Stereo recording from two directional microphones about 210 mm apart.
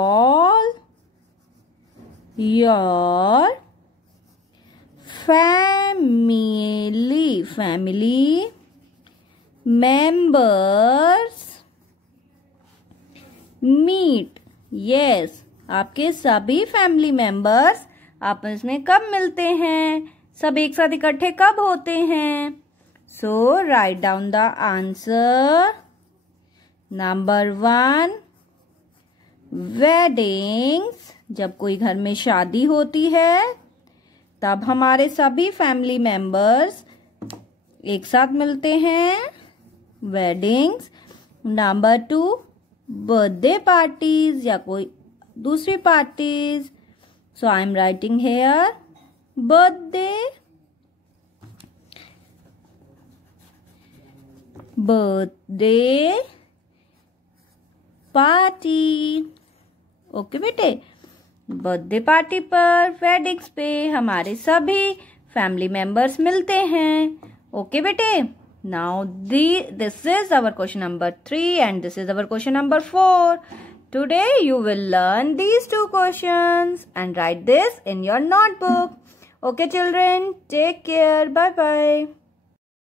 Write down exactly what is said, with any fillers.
all your family family members meet. yes, आपके सभी family members आपस में कब मिलते हैं? सब एक साथ इकट्ठे कब होते हैं? सो write down the answer. Number one, weddings. जब कोई घर में शादी होती है तब हमारे सभी फैमिली मेंबर्स एक साथ मिलते हैं, weddings. Number two, birthday parties या कोई दूसरी parties. So I am writing here birthday. Birthday party. Okay बेटे, बर्थडे पार्टी पर, वेडिंग्स पे हमारे सभी फैमिली मेंबर्स मिलते हैं. ओके बेटे, now this is our question number three and this is our question number four. Today you will learn these two questions and right this in your notebook. Okay children, take care, bye bye.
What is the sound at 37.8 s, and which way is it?
Speech, 25° left (ahead or behind).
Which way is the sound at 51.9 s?
25° left (ahead or behind).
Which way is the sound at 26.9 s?
20° left (ahead or behind).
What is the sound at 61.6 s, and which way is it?
Speech, 5° left (ahead or behind).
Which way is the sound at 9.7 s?
20° left (ahead or behind).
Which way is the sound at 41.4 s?
20° left (ahead or behind).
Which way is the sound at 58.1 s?
25° left (ahead or behind).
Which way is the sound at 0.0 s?
20° left (ahead or behind).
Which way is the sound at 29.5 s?
20° left (ahead or behind).